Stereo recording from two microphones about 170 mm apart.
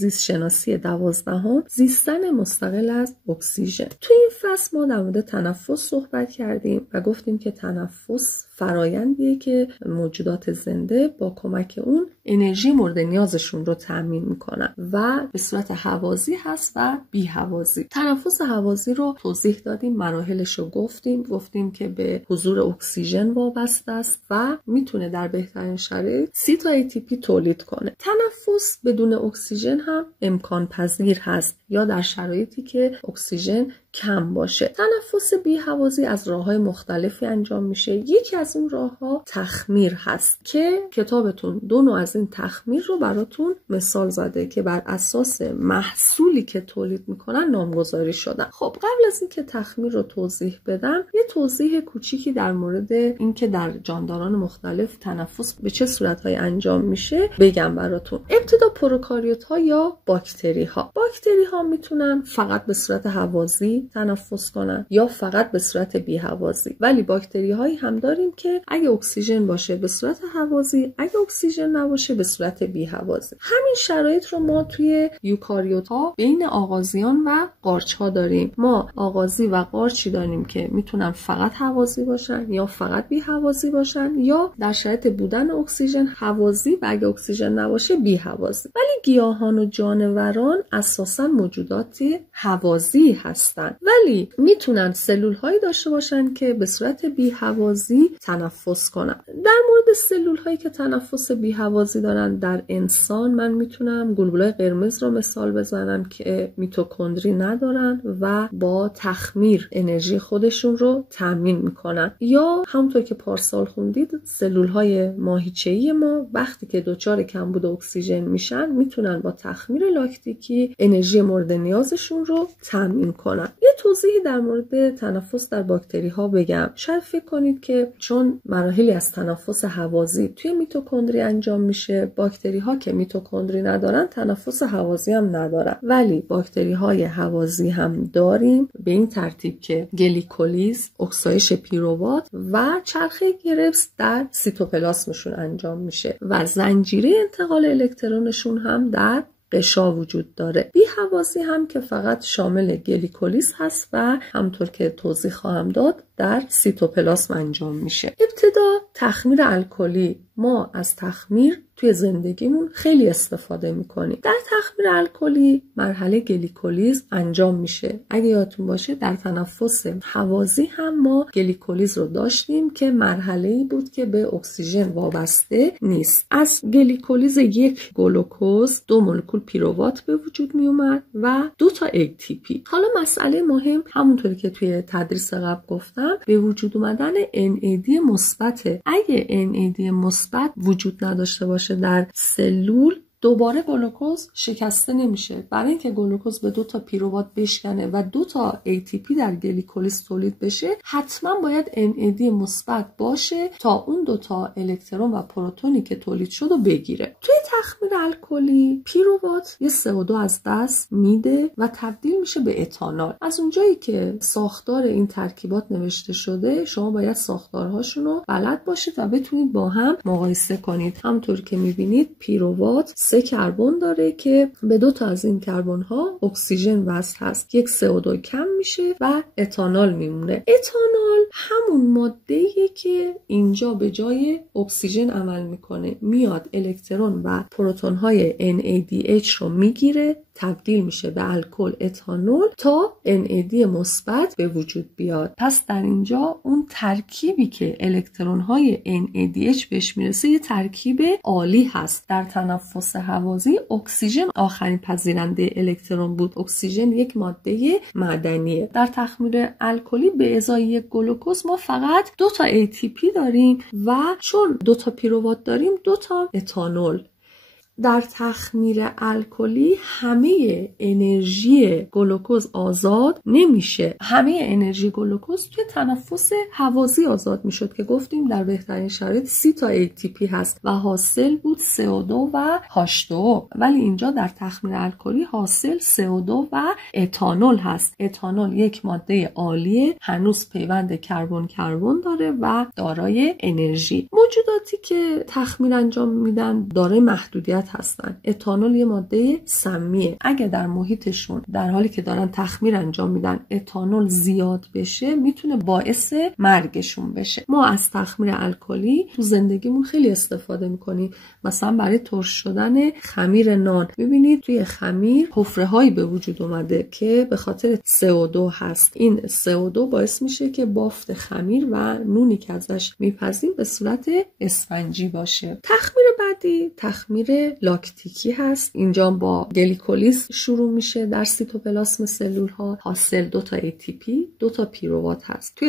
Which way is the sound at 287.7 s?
10° left (ahead or behind).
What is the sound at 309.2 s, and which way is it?
A woman's voice, 30° left (ahead or behind).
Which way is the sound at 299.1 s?
20° left (ahead or behind).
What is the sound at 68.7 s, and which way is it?
Speech, 15° left (ahead or behind).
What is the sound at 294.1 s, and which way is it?
Speech, 5° left (ahead or behind).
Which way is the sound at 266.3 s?
15° left (ahead or behind).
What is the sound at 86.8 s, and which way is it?
Speech, 5° left (ahead or behind).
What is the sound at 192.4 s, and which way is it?
Speech, 10° left (ahead or behind).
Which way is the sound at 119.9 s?
5° left (ahead or behind).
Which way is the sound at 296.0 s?
10° left (ahead or behind).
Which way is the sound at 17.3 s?
45° left (ahead or behind).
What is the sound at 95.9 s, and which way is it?
Speech, 15° left (ahead or behind).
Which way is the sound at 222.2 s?
20° left (ahead or behind).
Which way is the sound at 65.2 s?
15° left (ahead or behind).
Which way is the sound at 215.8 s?
20° left (ahead or behind).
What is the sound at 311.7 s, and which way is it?
Speech, 20° left (ahead or behind).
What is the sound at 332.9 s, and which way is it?
Speech, 25° left (ahead or behind).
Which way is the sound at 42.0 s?
10° left (ahead or behind).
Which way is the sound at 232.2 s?
25° left (ahead or behind).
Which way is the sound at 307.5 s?
10° left (ahead or behind).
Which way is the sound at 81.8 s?
15° left (ahead or behind).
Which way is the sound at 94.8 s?
15° left (ahead or behind).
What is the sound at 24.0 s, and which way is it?
Speech, 10° left (ahead or behind).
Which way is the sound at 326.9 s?
20° left (ahead or behind).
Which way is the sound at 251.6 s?
20° left (ahead or behind).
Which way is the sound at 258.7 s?
10° left (ahead or behind).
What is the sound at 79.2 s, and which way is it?
Speech, 10° left (ahead or behind).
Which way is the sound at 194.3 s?
30° left (ahead or behind).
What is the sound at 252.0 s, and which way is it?
Speech, 10° left (ahead or behind).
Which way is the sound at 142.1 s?
15° left (ahead or behind).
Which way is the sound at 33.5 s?
10° left (ahead or behind).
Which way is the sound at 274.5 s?
15° left (ahead or behind).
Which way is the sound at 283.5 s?
10° left (ahead or behind).